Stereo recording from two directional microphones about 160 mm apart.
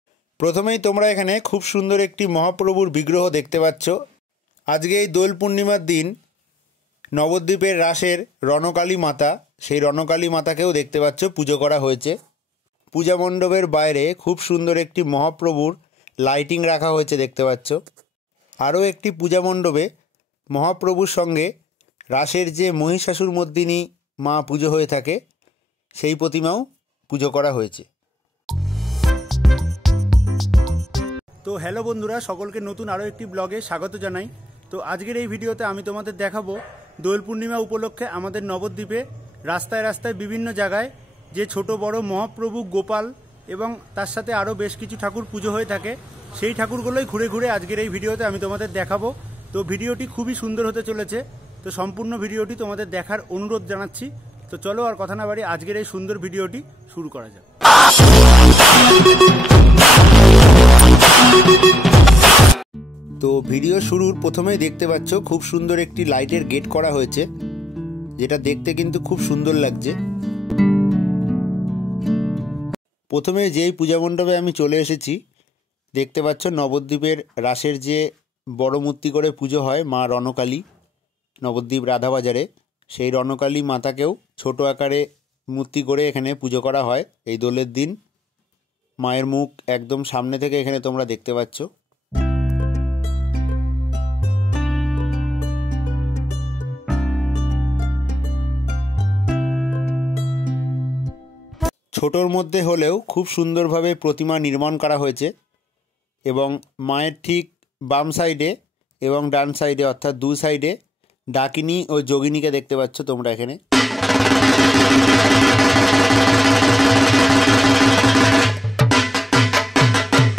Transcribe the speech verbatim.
प्रथमेई तोमरा एखाने खूब सुंदर एकटी महाप्रभुर विग्रह देखते पाচ্ছ। आजके এই দোল পূর্ণিমার दिन नवद्वीपेर रासेर रणकाली माता सेई रणकाली माताकेও देखते पाচ্ছ पुजो करा हयेছে। पूजा मंडपेर बाइरे खूब सुंदर एकटी महाप्रभुर लाइटिंग रखा हयेছে देखते पाচ্ছ। आरो एकटी पूजा मंडपे महाप्रभुर संगे रासेर जे महिषासुरमर्दिनी मा पुजो हये थाके सेई प्रतिमाओ पुजो करा हयेছে। तो हेलो बंधुरा सकलके नतून आरो एकटी ब्लगे स्वागत जानाई। तो आजकेर এই ভিডিওতে আমি তোমাদের দেখাবো দোল পূর্ণিমা উপলক্ষে আমাদের নবদ্বীপে রাস্তায় রাস্তায় বিভিন্ন জায়গায় যে ছোট বড় মহাপ্রভু গোপাল এবং তার সাথে আরো বেশ কিছু ঠাকুর পুজো হয়ে থাকে সেই ঠাকুরগুলোই ঘুরে ঘুরে আজকের এই ভিডিওতে আমি তোমাদের দেখাবো। তো ভিডিওটি খুবই সুন্দর হতে চলেছে। তো সম্পূর্ণ ভিডিওটি তোমাদের দেখার অনুরোধ জানাচ্ছি। তো চলো আর কথা না বাড়ি আজকের এই সুন্দর ভিডিওটি শুরু করা যাক। তো ভিডিও শুরুর প্রথমেই দেখতে পাচ্ছ খুব সুন্দর একটি লাইটের গেট করা হয়েছে, যেটা দেখতে কিন্তু খুব সুন্দর লাগছে। প্রথমে যেই পূজা মণ্ডপে আমি চলে এসেছি দেখতে পাচ্ছ নবদ্বীপের রাসের যে বড় মূর্তি করে পুজো হয় মা রণকালী নবদ্বীপ রাধাবাজারে, সেই রণকালী মাতাকেও ছোট আকারে মূর্তি করে এখানে পুজো করা হয় এই দোলের দিন। মায়ের মুখ একদম সামনে থেকে এখানে তোমরা দেখতে পাচ্ছ। ছোটর মধ্যে হলেও খুব সুন্দরভাবে প্রতিমা নির্মাণ করা হয়েছে এবং মায়ের ঠিক বাম সাইডে এবং ডান সাইডে অর্থাৎ দু সাইডে ডাকিনী ও যোগিনীকে দেখতে পাচ্ছ তোমরা এখানে।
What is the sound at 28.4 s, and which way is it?
Music, centre (ahead or behind).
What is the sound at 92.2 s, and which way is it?
Music, centre (ahead or behind).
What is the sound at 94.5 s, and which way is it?
Music, centre (ahead or behind).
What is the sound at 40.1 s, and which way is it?
Speech, 10° right (ahead or behind).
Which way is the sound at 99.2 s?
Centre (ahead or behind).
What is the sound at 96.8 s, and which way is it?
Music, centre (ahead or behind).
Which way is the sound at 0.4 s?
45° left (ahead or behind).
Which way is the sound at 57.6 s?
Centre (ahead or behind).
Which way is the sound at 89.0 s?
40° left (ahead or behind).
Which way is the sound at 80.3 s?
35° left (ahead or behind).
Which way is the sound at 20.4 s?
40° left (ahead or behind).